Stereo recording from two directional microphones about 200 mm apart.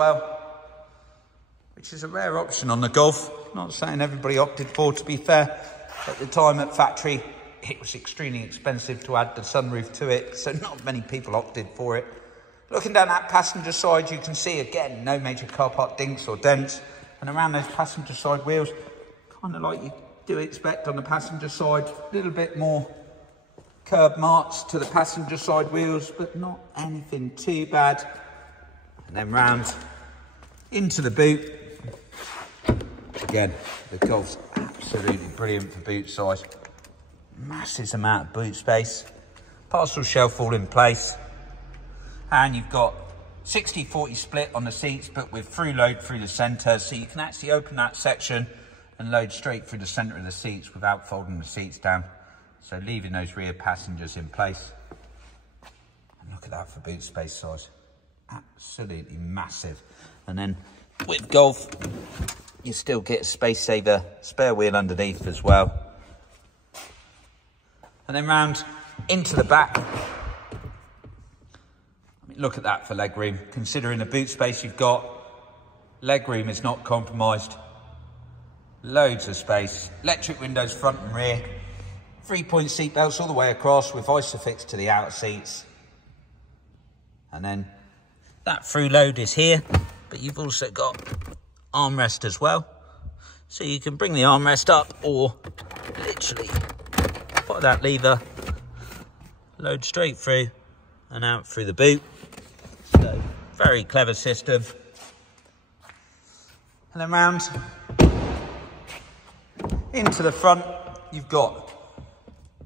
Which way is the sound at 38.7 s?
20° left (ahead or behind).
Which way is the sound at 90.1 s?
25° left (ahead or behind).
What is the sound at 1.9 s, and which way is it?
A man's voice, 15° left (ahead or behind).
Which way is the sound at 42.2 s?
5° right (ahead or behind).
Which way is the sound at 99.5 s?
25° left (ahead or behind).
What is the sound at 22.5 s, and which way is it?
A man's voice, 50° left (ahead or behind).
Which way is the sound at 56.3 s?
10° right (ahead or behind).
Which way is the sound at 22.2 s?
45° left (ahead or behind).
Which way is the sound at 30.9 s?
55° left (ahead or behind).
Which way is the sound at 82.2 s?
40° left (ahead or behind).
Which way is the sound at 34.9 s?
25° left (ahead or behind).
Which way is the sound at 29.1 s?
40° left (ahead or behind).